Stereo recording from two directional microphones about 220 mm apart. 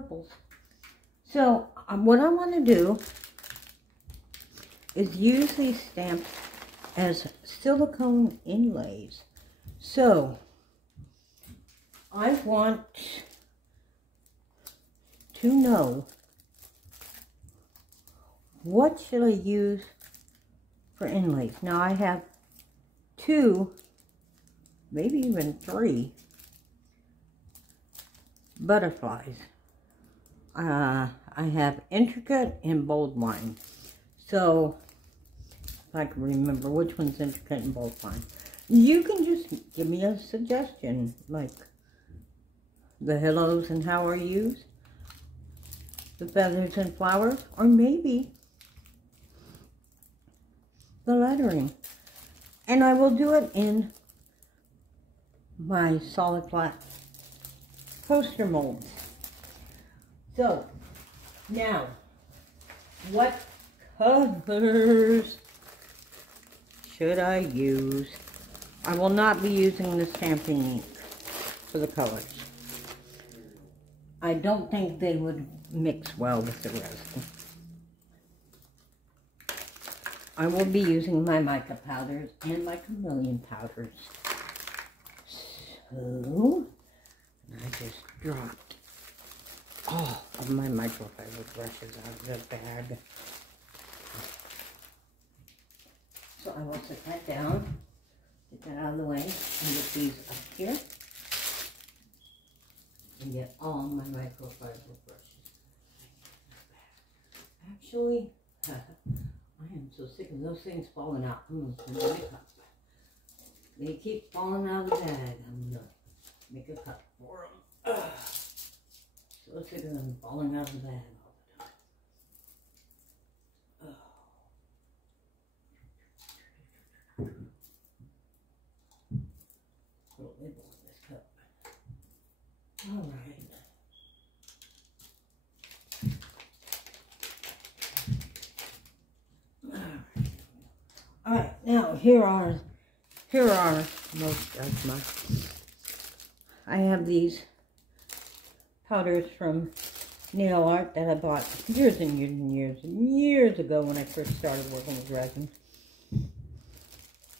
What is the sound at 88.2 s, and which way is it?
Speech, 10° right (ahead or behind).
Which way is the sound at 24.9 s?
5° right (ahead or behind).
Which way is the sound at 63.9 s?
30° right (ahead or behind).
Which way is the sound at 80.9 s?
10° left (ahead or behind).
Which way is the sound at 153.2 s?
30° right (ahead or behind).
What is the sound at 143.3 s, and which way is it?
Speech, 5° right (ahead or behind).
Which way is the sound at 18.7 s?
10° right (ahead or behind).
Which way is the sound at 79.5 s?
15° right (ahead or behind).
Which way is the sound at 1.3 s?
5° left (ahead or behind).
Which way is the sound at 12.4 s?
35° right (ahead or behind).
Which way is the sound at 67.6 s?
10° right (ahead or behind).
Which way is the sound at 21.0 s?
10° right (ahead or behind).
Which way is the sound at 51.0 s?
15° right (ahead or behind).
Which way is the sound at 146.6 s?
15° right (ahead or behind).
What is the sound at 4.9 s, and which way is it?
Speech, 10° right (ahead or behind).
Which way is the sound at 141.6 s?
30° left (ahead or behind).